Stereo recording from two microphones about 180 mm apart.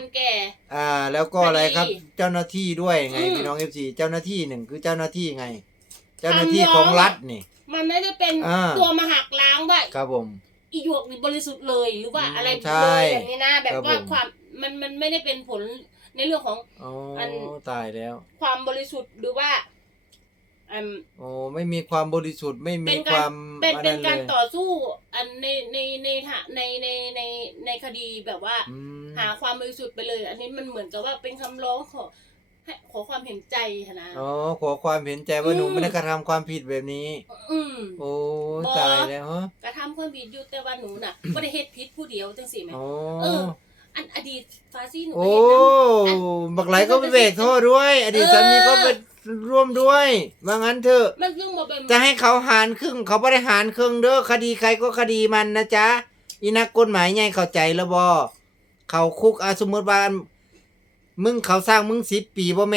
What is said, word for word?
แก่อ่าแล้วก็อะไรครับเจ้าหน้าที่ด้วยไงพี่น้อง เอฟ ซี เจ้าหน้าที่หนึ่งคือเจ้าหน้าที่ไงเจ้าหน้าที่ของรัฐนี่มันไม่ได้เป็นตัวมาหักล้างว่าครับผมอีหยวกนี่บริสุทธิ์เลยหรือว่าอะไรเลยอย่างนี้นะแบบว่าความมันมันไม่ได้เป็นผลในเรื่องของอันตายแล้วความบริสุทธิ์หรือว่าอันโอ้ไม่มีความบริสุทธิ์ไม่มีความเป็นเป็นการต่อสู้อันในในในในในในในคดีแบบว่าหาความบริสุทธิ์ไปเลยอันนี้มันเหมือนกับว่าเป็นคำร้องขอขอความเห็นใจนะอ๋อขอความเห็นใจว่าหนูไม่ได้กระทำความผิดแบบนี้อืมโอ้ตายแล้วฮะกระทำความผิดอยู่แต่ว่าหนูน่ะไม่ได้เฮ็ดผิดผู้เดียวจังสิไหมเอออันอดีตฟาซี่หนูโอ้บักไหลก็ไปเบรกโทษด้วยอดีตสามีก็ไปร่วมด้วยว่างั้นเถอะจะให้เขาหารครึ่งเขาไม่ได้หารครึ่งเด้อคดีใครก็คดีมันนะจ๊ะอีนักกฎหมายใหญ่เข้าใจแล้วบ่เขาคุกอ่ะสมมติว่ามึงเขาสร้างมึงสิบปีบ่แม่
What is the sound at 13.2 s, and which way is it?
A woman's voice, 50° right (ahead or behind).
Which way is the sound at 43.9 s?
55° right (ahead or behind).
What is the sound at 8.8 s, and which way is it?
A woman's voice, 60° right (ahead or behind).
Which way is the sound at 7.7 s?
55° right (ahead or behind).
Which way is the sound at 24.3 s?
55° right (ahead or behind).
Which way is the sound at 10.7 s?
55° right (ahead or behind).